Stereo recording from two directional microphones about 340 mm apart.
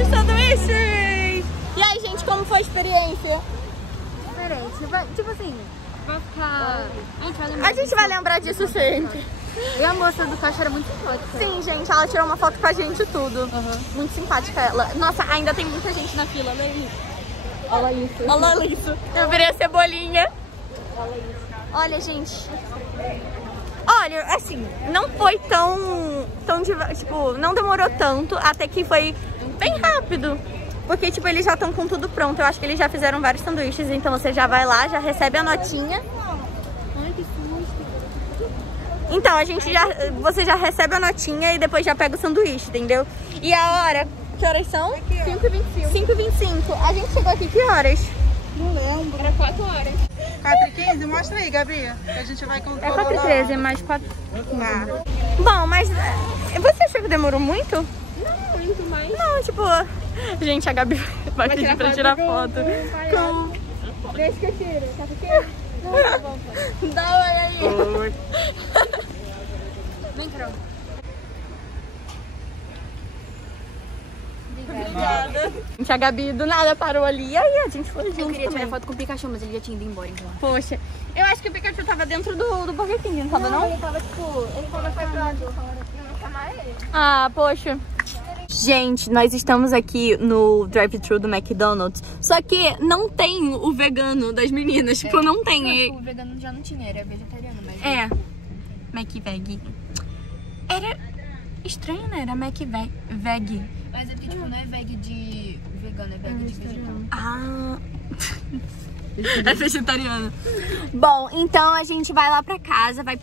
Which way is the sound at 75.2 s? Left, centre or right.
Centre.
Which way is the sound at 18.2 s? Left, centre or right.
Centre.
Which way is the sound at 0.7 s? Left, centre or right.
Centre.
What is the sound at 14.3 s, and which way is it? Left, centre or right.
Speech, centre.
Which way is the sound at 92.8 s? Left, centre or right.
Centre.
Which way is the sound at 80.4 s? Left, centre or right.
Left.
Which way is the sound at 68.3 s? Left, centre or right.
Centre.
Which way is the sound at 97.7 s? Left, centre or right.
Centre.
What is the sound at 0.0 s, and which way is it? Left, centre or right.
Music, centre.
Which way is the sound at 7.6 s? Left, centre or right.
Centre.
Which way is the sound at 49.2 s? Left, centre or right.
Centre.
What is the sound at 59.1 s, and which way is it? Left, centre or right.
Speech, centre.